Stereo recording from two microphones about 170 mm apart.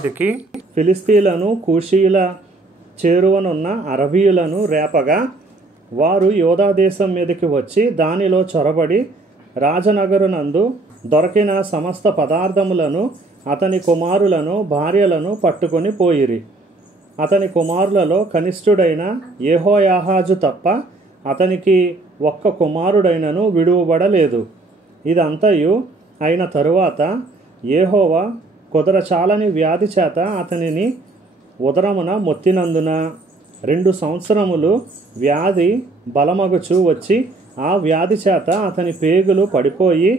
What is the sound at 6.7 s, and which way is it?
Speech, 50° right (ahead or behind).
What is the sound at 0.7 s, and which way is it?
Speech, 45° right (ahead or behind).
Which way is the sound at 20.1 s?
50° right (ahead or behind).